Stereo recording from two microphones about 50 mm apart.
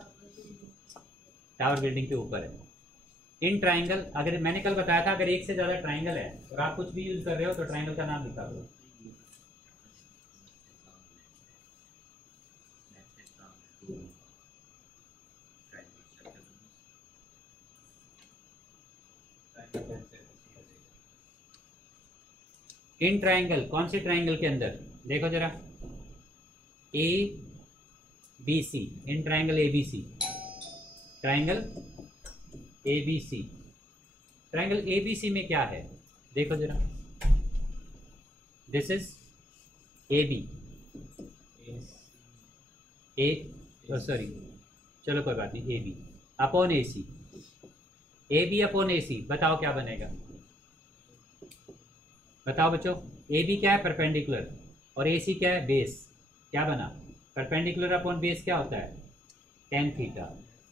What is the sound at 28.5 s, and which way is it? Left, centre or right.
Speech, right.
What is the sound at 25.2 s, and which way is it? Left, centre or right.
Speech, right.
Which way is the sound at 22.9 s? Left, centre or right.
Right.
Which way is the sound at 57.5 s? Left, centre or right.
Right.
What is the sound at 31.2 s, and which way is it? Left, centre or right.
Speech, right.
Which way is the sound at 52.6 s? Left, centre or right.
Right.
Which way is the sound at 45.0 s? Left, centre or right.
Right.